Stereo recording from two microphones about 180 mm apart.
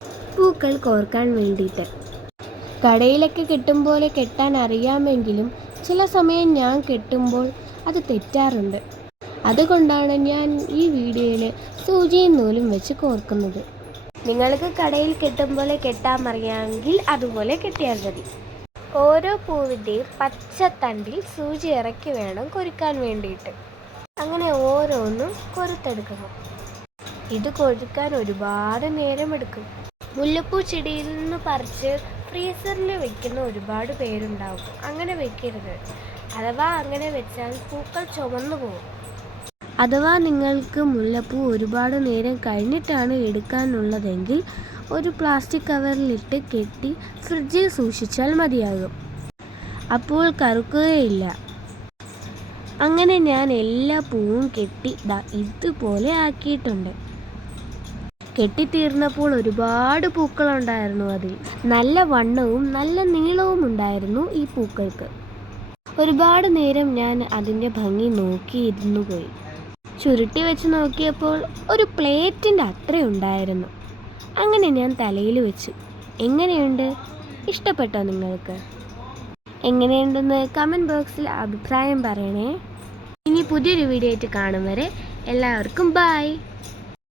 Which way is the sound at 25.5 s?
15° right (ahead or behind).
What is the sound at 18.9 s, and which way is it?
A woman's voice, 10° right (ahead or behind).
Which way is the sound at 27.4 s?
20° right (ahead or behind).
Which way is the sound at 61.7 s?
25° right (ahead or behind).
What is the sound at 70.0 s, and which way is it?
Speech, 30° right (ahead or behind).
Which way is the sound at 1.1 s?
25° right (ahead or behind).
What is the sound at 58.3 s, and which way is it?
Speech, 25° right (ahead or behind).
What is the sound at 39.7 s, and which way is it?
Speech, 25° right (ahead or behind).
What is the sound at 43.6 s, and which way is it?
Speech, 20° right (ahead or behind).